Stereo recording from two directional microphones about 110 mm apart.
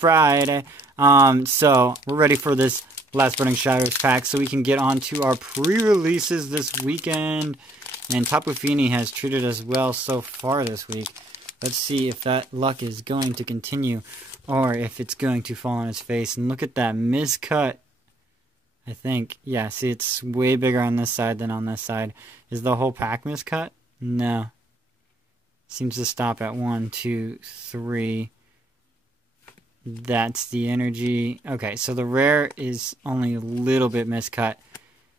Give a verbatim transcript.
Friday. Um, so we're ready for this Last Burning Shadows pack so we can get on to our pre-releases this weekend. And Tapu Fini has treated us well so far this week. Let's see if that luck is going to continue or if it's going to fall on its face. And look at that miscut. I think, yeah, see, it's way bigger on this side than on this side. Is the whole pack miscut? No. Seems to stop at one, two, three. That's the energy. Okay, so the rare is only a little bit miscut.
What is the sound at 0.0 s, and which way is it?
Speech, 25° right (ahead or behind).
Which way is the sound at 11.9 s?
55° right (ahead or behind).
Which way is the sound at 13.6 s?
25° right (ahead or behind).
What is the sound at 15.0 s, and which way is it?
Speech, 10° right (ahead or behind).